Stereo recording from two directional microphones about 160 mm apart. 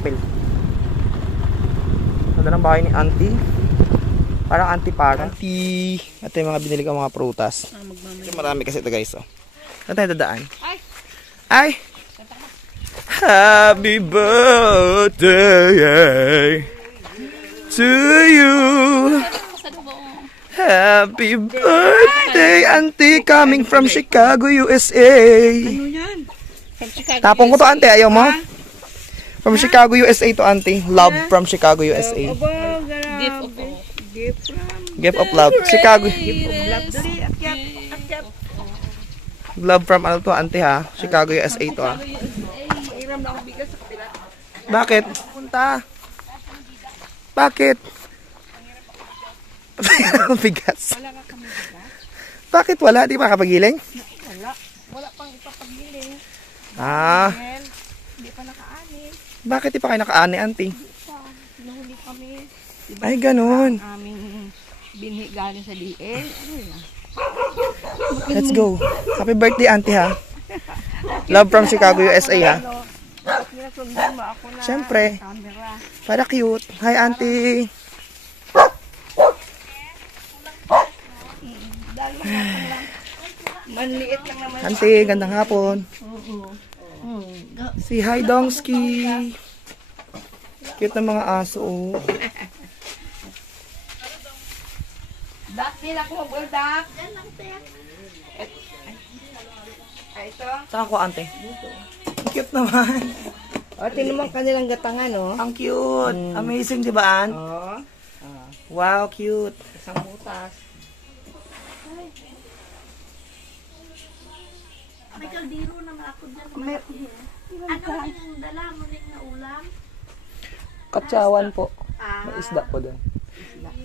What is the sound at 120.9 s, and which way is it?
Speech, 20° left (ahead or behind).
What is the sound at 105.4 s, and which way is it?
Speech, 15° left (ahead or behind).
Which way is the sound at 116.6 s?
20° right (ahead or behind).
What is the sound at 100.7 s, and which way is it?
Speech, 10° left (ahead or behind).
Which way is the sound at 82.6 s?
15° right (ahead or behind).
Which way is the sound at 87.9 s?
10° right (ahead or behind).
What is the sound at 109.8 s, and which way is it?
Speech, centre (ahead or behind).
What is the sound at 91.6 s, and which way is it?
Speech, 10° left (ahead or behind).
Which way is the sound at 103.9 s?
15° left (ahead or behind).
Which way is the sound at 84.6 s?
15° right (ahead or behind).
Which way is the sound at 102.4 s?
20° left (ahead or behind).